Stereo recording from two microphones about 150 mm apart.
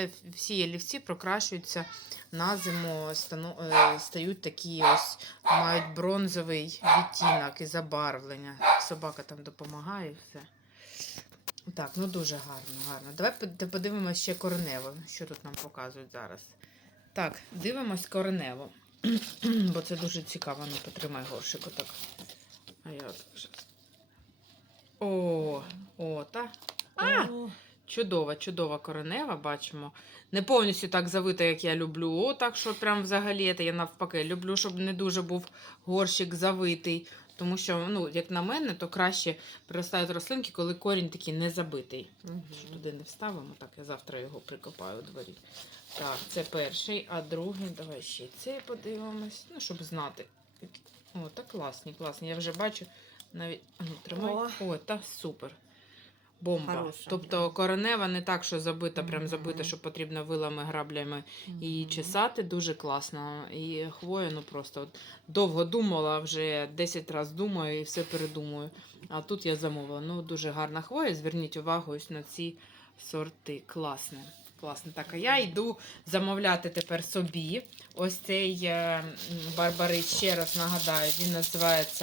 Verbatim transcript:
Всі ялівці прокрашуються на зиму, стають такі ось, мають бронзовий відтінок і забарвлення. Собака там допомагає, все. Так, ну дуже гарно, гарно. Давай подивимося ще коренево, що тут нам показують зараз. Так, дивимось коренево, бо це дуже цікаво. Ну, потримай горшик отак. А я отак вже. О, о, так. А! Чудова, чудова коренева, бачимо. Не повністю так завита, як я люблю. О, так що прям взагалі, я навпаки люблю, щоб не дуже був горщик завитий. Тому що, ну, як на мене, то краще приростають рослинки, коли корінь такий не забитий. Угу. Туди не вставимо, так я завтра його прикопаю у дворі. Так, це перший, а другий, давай ще цей подивимось, ну, щоб знати. О, так класні, класні. Я вже бачу, навіть, ну, тримай. О, О так супер. Бомба. Хороша, тобто коренева не так, що забита, прям забита, що потрібно вилами, граблями її чесати. Дуже класно. І хвоя, ну просто от, довго думала, вже десять разів думаю і все передумую. А тут я замовила. Ну, дуже гарна хвоя. Зверніть увагу ось на ці сорти. Класне. Класно. Так, а я йду замовляти тепер собі. Ось цей барбарис, ще раз нагадаю, він називається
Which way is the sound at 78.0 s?
15° left (ahead or behind).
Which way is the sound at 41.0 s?
30° left (ahead or behind).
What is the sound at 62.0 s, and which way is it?
Speech, 20° left (ahead or behind).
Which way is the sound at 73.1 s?
5° left (ahead or behind).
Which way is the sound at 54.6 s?
10° left (ahead or behind).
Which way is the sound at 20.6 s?
15° left (ahead or behind).